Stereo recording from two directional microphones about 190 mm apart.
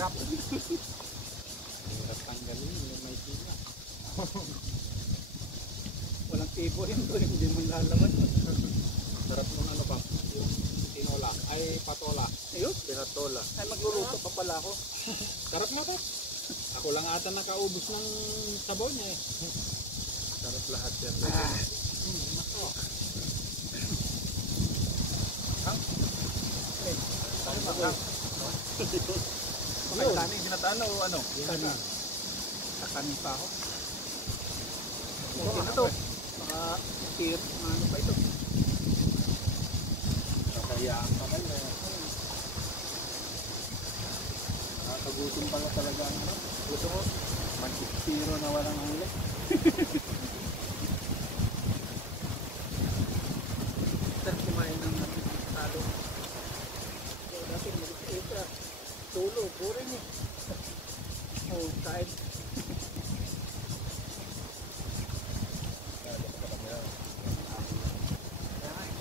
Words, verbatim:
Rap. Hirap tanggalin, yung may sila. Walang tipo rin to, hindi mo lalaman. Sarap nung ano pa, yung tinola, ay patola. Ayun, pinatola. Ay magluluto pa pala ako. Sarap na to. Ako lang ata nakaubos ng sabaw niya eh. Sarap lahat yan. Ah. Hmm, nako. Hang? Eh, saan ba hang? Pakitani, ginataan o ano? Ginataan. Kakanin pa ako. Okay na to. Baka tir, ano pa ito? Kakayaan pa kayo. Nakakagutom pala talaga ang ano. Gusto ko, mag-zero na walang huli. Saan kumain ng talo? Dati mag-zero ka. Tulo, boring eh. Oh, kain.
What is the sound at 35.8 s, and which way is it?
Speech, 15° left (ahead or behind).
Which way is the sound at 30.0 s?
20° left (ahead or behind).